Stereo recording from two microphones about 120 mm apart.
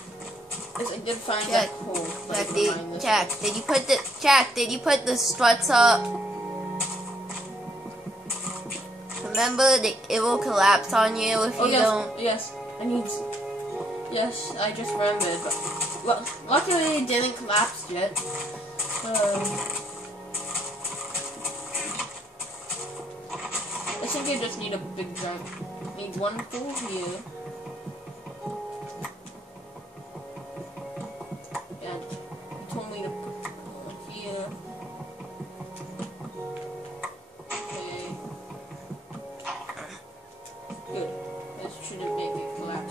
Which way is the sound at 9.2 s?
5° right (ahead or behind).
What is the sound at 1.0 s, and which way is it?
Speech, 50° left (ahead or behind).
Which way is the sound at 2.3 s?
Centre (ahead or behind).